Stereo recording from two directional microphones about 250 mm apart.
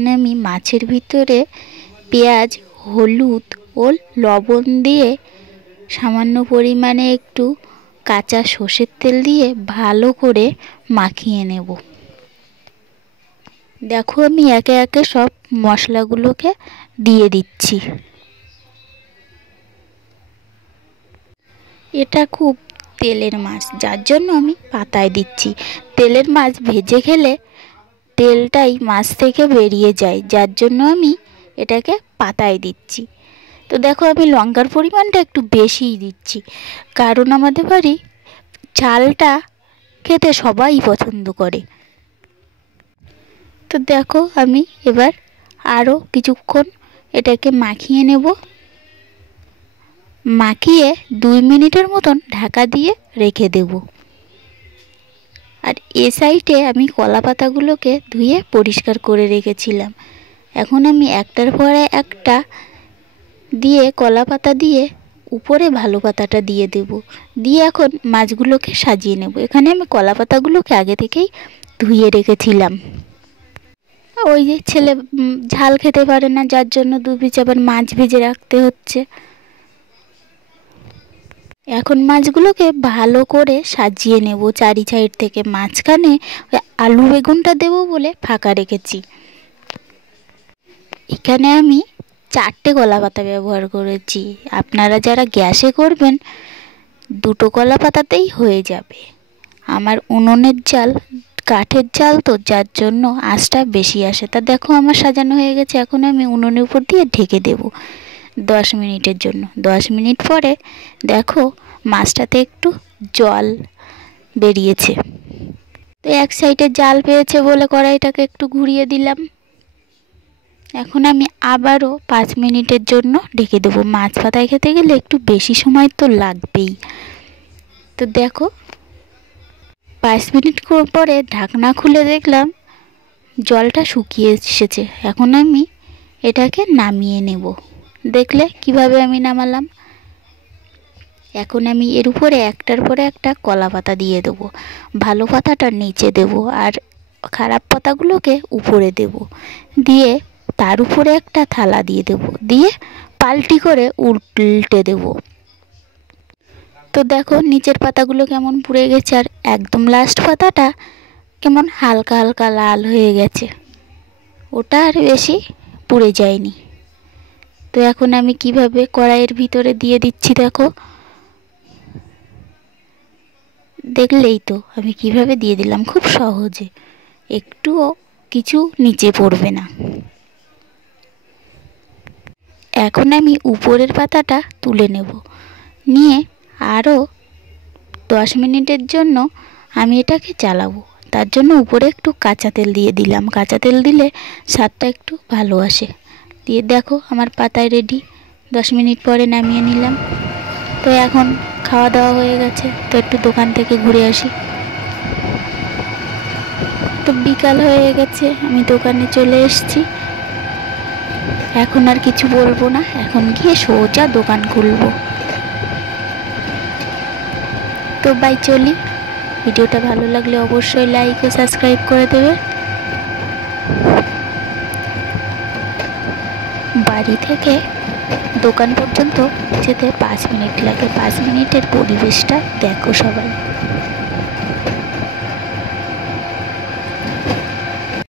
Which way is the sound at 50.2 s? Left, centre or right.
Right.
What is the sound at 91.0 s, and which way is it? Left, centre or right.
Speech, right.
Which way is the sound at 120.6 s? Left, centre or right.
Right.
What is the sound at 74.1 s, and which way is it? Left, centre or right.
Speech, right.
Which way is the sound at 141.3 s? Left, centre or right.
Right.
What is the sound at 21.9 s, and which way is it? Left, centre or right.
A woman's voice, right.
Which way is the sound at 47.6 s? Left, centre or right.
Right.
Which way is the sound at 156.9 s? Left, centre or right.
Right.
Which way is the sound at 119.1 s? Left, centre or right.
Right.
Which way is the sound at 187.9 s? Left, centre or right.
Right.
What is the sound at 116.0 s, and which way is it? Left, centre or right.
A woman's voice, right.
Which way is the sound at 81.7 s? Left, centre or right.
Right.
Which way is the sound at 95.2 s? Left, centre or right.
Right.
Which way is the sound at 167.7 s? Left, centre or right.
Right.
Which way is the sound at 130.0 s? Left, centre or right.
Right.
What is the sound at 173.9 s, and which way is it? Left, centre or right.
Speech, right.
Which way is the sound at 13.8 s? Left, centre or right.
Right.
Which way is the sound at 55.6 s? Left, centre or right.
Right.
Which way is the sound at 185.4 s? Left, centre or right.
Right.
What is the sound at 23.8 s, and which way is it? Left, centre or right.
A woman's voice, right.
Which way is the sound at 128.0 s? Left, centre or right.
Right.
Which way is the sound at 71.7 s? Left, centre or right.
Right.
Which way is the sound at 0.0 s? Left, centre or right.
Right.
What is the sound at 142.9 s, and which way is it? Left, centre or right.
Speech, right.